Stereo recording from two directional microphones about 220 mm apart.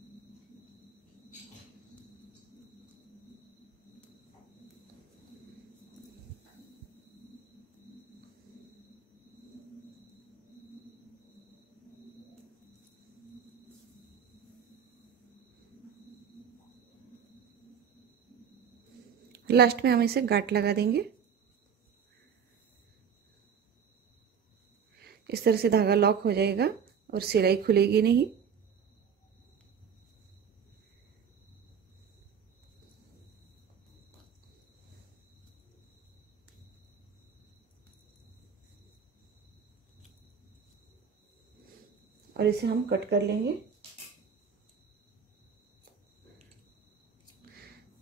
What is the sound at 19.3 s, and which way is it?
A woman's voice, 45° right (ahead or behind).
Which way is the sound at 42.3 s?
50° right (ahead or behind).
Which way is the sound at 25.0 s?
45° right (ahead or behind).